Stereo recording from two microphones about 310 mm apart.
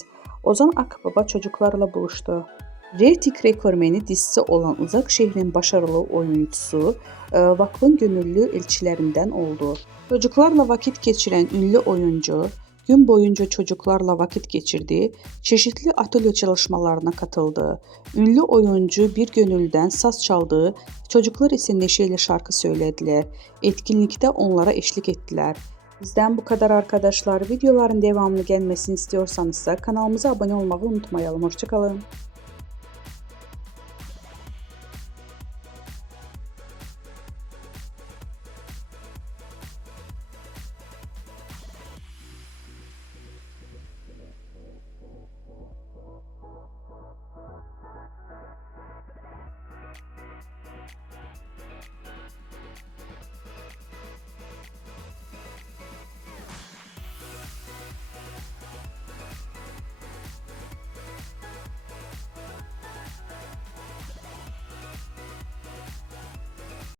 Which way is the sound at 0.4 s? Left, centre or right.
Centre.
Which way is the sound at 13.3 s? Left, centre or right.
Right.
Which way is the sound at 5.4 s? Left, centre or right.
Right.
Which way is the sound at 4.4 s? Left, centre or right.
Right.